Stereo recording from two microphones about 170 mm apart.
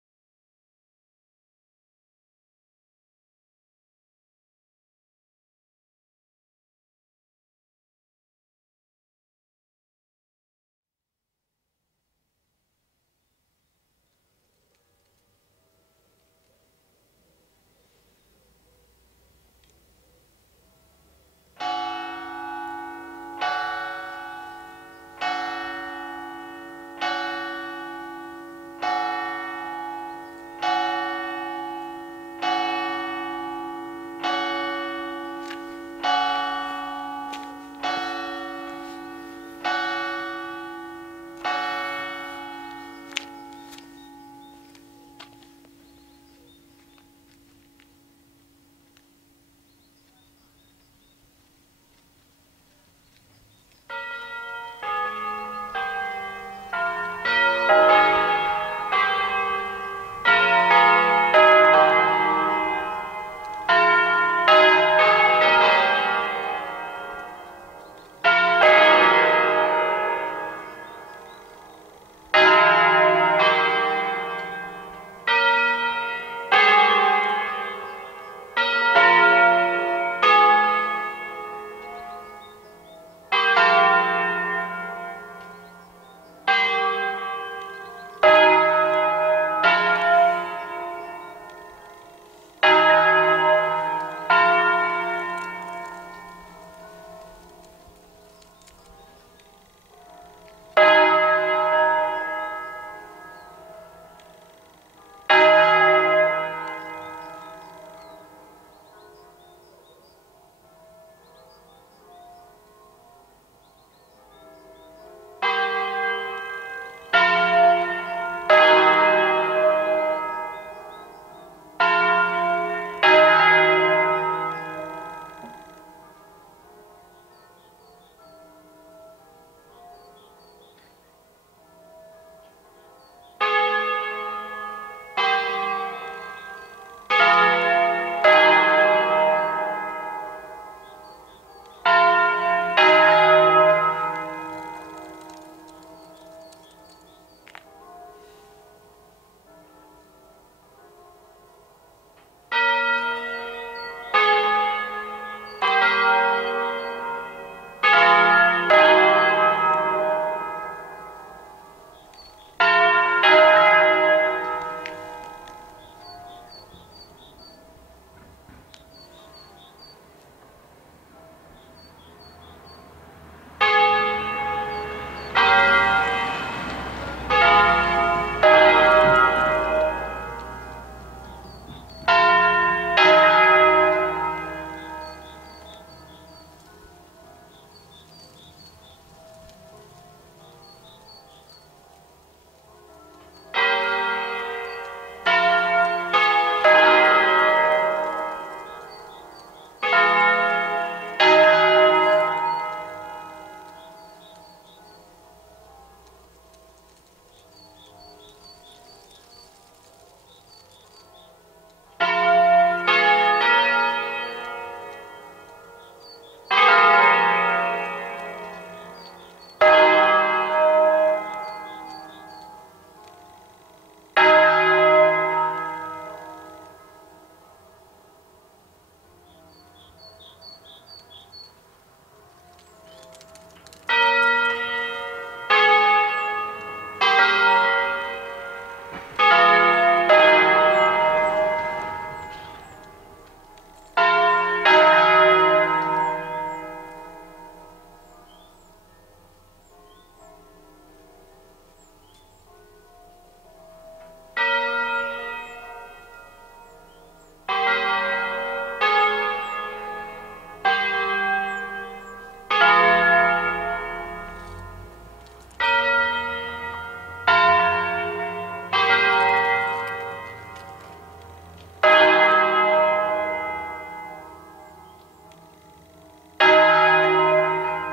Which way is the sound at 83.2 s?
5° left (ahead or behind).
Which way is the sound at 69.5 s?
5° left (ahead or behind).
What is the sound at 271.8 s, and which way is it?
Church bell, centre (ahead or behind).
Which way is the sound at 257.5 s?
5° left (ahead or behind).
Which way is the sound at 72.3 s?
Centre (ahead or behind).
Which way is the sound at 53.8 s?
5° left (ahead or behind).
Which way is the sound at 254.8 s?
5° left (ahead or behind).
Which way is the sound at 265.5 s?
5° left (ahead or behind).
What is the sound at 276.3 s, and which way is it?
Church bell, centre (ahead or behind).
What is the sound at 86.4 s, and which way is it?
Church bell, centre (ahead or behind).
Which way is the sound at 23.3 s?
5° left (ahead or behind).